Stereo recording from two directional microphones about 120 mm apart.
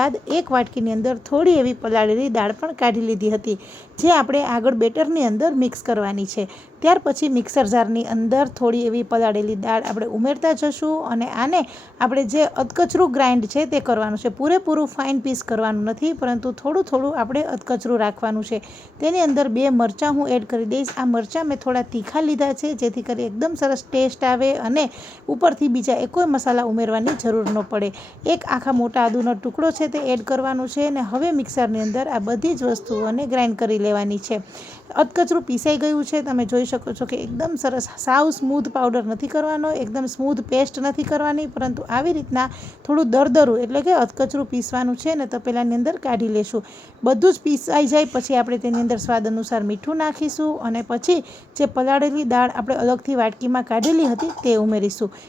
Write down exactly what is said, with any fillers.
બાદ એક વાટકીની અંદર થોડી એવી પલાળેલી દાળ પણ કાઢી લીધી હતી, જે આપણે આગળ બેટરની અંદર મિક્સ કરવાની છે. ત્યાર પછી મિક્સર જારની અંદર થોડી એવી પલાળેલી દાળ આપણે ઉમેરતા જશું અને આને આપણે જે અધકચરું ગ્રાઇન્ડ છે તે કરવાનું છે. પૂરેપૂરું ફાઇન પીસ કરવાનું નથી, પરંતુ થોડું થોડું આપણે અધકચરું રાખવાનું છે. તેની અંદર બે મરચાં હું એડ કરી દઈશ. આ મરચાં મેં થોડા તીખા લીધા છે, જેથી કરી એકદમ સરસ ટેસ્ટ આવે અને ઉપરથી બીજા એ કોઈ મસાલા ઉમેરવાની જરૂર ન પડે. એક આખા મોટા આદુનો ટુકડો છે તે એડ કરવાનું છે અને હવે મિક્સરની અંદર આ બધી જ વસ્તુઓને ગ્રાઇન્ડ કરી લેવાની છે. અધકચરું પીસાઈ ગયું છે, તમે જોઈ શકો છો કે એકદમ સરસ સાવ સ્મૂથ પાવડર નથી કરવાનો, એકદમ સ્મૂથ પેસ્ટ નથી કરવાની, પરંતુ આવી રીતના થોડું દરદરું એટલે કે અધકચરું પીસવાનું છે ને તપેલાની અંદર કાઢી લેશું. બધું જ પીસાઈ જાય પછી આપણે તેની અંદર સ્વાદ અનુસાર મીઠું નાખીશું અને પછી જે પલાળેલી દાળ આપણે અલગથી વાટકીમાં કાઢેલી હતી તે ઉમેરીશું.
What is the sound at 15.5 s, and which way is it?
Speech, 15° right (ahead or behind).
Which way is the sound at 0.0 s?
Centre (ahead or behind).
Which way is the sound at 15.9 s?
5° right (ahead or behind).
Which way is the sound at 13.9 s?
15° right (ahead or behind).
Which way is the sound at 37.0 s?
10° right (ahead or behind).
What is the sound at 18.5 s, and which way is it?
A woman's voice, 5° right (ahead or behind).